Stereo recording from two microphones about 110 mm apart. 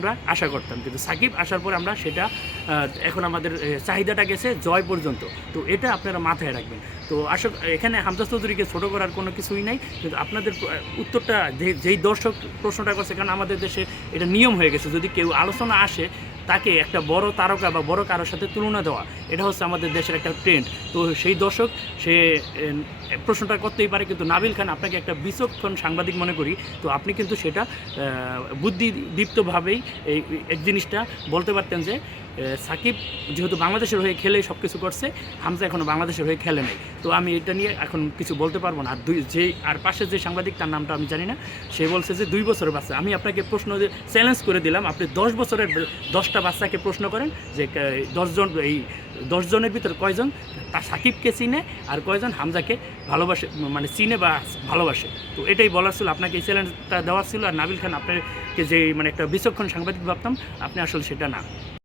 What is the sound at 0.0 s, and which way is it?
Speech, 30° right (ahead or behind).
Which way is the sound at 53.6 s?
25° right (ahead or behind).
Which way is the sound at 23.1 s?
35° right (ahead or behind).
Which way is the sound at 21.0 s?
40° right (ahead or behind).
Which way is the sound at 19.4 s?
40° right (ahead or behind).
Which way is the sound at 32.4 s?
25° right (ahead or behind).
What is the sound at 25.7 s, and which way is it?
Speech, 35° right (ahead or behind).